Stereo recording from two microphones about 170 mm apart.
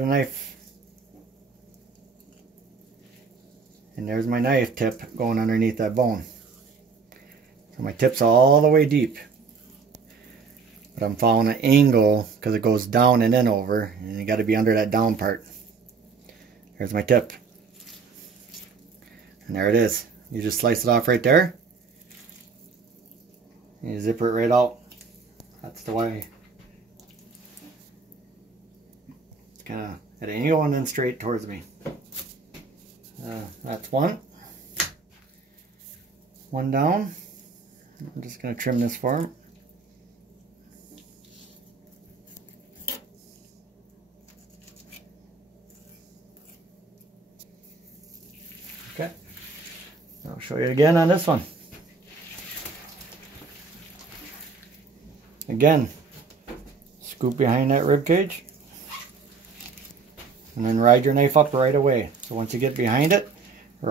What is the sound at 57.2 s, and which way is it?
Speech, 45° right (ahead or behind).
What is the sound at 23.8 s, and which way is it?
Speech, 55° right (ahead or behind).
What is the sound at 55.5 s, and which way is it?
Speech, 55° right (ahead or behind).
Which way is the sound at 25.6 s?
50° right (ahead or behind).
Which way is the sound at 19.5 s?
60° right (ahead or behind).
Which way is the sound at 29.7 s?
50° right (ahead or behind).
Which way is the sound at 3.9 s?
60° right (ahead or behind).